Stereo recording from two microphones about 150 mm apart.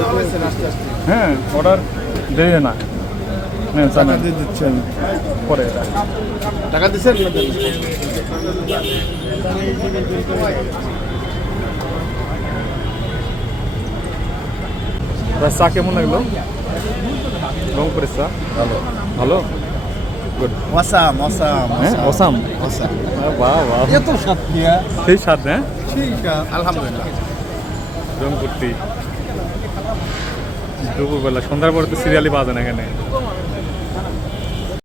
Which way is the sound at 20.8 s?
15° right (ahead or behind).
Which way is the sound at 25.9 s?
15° left (ahead or behind).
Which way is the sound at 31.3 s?
5° right (ahead or behind).